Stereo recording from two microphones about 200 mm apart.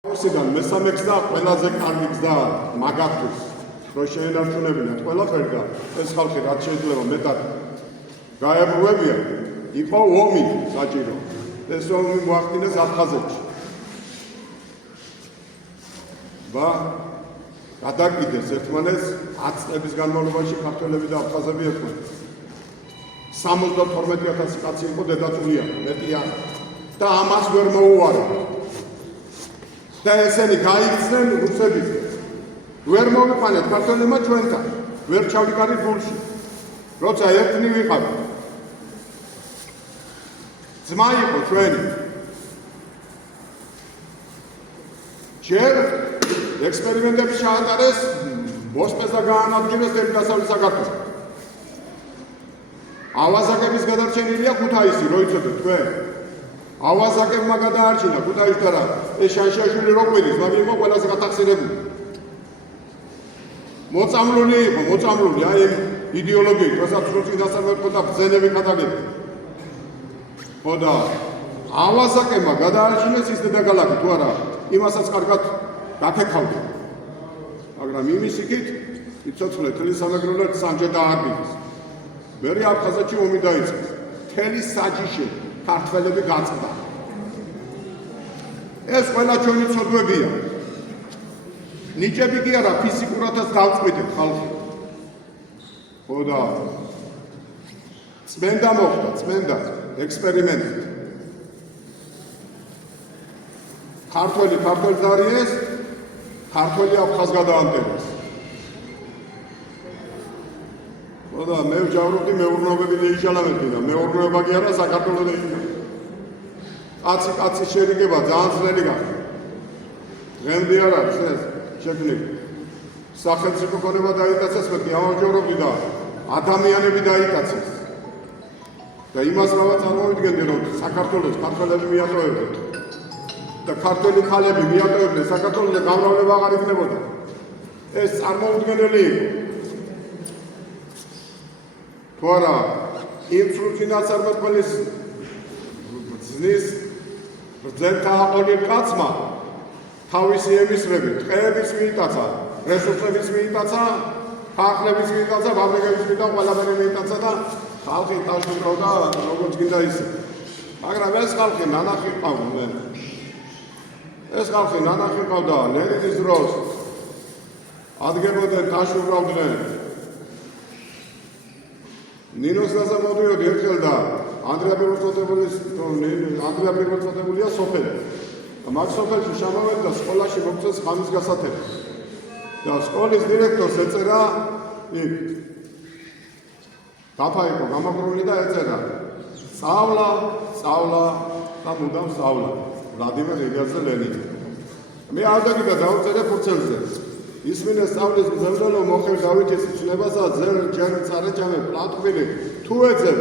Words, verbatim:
ოსიდან მესამექს და ყველაზე კარგი გზა მაგათთვის რომ შეენარჩუნებინათ ყველაფერი და ეს ხალხი რაც შეიძლება მეტად გაებრუებიან იყო ომი საჭირო ეს ომი მოახდინეს აფხაზეთში და გადაკიდეს ერთმანეთს ათი წლების განმავლობაში ქართველები და აფხაზები ერთმანეთს სამოცდათორმეტი ათასი კაცი იყო დედაწულია მეტია და ამას ვერ მოუარა და ესენი გაიქცნენ რუსებისგან ვერ მოვიყვანეთ ქართველებმა ჩვენთან ვერ ჩავიკარით გულში როცა ერთნი ვიყავით ძმა იყო ჩვენი ჯერ ექსპერიმენტები ჩაატარეს მოსპეს და გაანადგინეს დასავლეთ საქართველოში ავაზაკების გადარჩენილია ქუთაისი რო იცოდეთ თქვენ ავაზაკებმა გადაარჩინა ქუთაისში და ეს შანშაშვილი რო ყვირის მაგრამ იყო ყველაზე გატახსირებული მოწამლული იყო მოწამლული აი იდეოლოგიით რასაც რუსიდასამეთ და ბრძენები გადაგებდა ხო და ავაზაკებმა გადაარჩინეს ის დედაქალაქი თუ არა იმასაც კარგად გაკეთავდა მაგრამ იმის იქით იცოცხლე თელი სამეგრელოც სამჯერ დაარბიეს მერე აფხაზეთში ომი დაიწყეს თელი საჯიში ქართველები გაწყდა ეს ყველა ჩვენი ცოდვებია ნიჭები კი არა ფიზიკურადაც დავწყვიტეთ ხალხი ხო და წმენდა მოხდა წმენდა ექსპერიმენტი ქართველი ქართველს დაარიეს ქართველი აფხაზს გადაამტერეს ხო და მე ვჯავრობდი მეურნეობები დაიშალამებინა მეურნეობა კი არა საქართველოს დაიშალა კაცი კაცის შერიგება ძალიან ძნელი გახდა დღემდე არ არის ეს შექმნილი სახელმწიფო ქონება დაიტაცეს მეტი ამავჯერობდი და ადამიანები დაიტაცეს და იმას რა წარმოვიდგენდი რომ საქართველოს ქართველები მიატოვებდნენ და ქართველი ხალები მიატოვებდნენ საქართველოს და გამრავლება აღარ იქნებოდა ეს წარმოუდგენელი იყო თუ არა იმ წრუწინასწარმეტყველის ძნის ბრძენთა აყოლილ კაცმა თავისი ემისრები ტყეების მიიტაცა რესურსების მიიტაცა ხალხების მიიტაცა ფაბრიკების მიიტაცა ყველაფერი მიიტაცა და ხალხი ტაშტურობდა როგორც გინდა ისე მაგრამ ეს ხალხი ნანახი ყავდა ეს ხალხი ნანახი ყავდა ლენინის დროს ადგებოდნენ ტაშტურობდნენ ნინოს გაზა მოდიოდი ერთხელ და ანდრია პირველწოდებულის ანდრია პირველწოდებულია სოფელი მაგ სოფელში შამავედ და სკოლაში მოგწეს ხამის გასათები და სკოლის დირექტორს ეწერა იქ დაფა იყო გამაგრული და ეწერა სწავლა სწავლა და მუდამ სწავლა ვლადიმერ ილიაჩზე ლენინი მე ავდები და დავწერე ფურცელზე ისმინე სწავლის მზემდელო მოხერ დავითის ცნებასა ძერ ჯერ წარეჭამე პლატყვილი თუ ეძებ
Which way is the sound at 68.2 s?
30° left (ahead or behind).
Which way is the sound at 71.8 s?
30° left (ahead or behind).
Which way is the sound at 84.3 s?
25° left (ahead or behind).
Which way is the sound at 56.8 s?
25° left (ahead or behind).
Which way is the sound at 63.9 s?
30° left (ahead or behind).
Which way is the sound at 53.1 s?
25° left (ahead or behind).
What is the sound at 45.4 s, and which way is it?
A man's voice, 30° left (ahead or behind).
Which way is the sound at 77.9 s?
25° left (ahead or behind).